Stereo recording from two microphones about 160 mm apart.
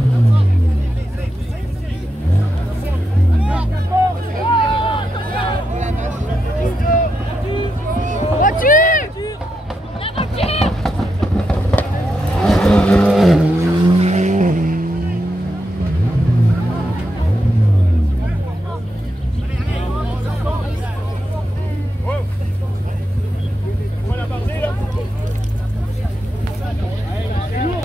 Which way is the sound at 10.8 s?
5° left (ahead or behind).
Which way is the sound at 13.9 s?
45° right (ahead or behind).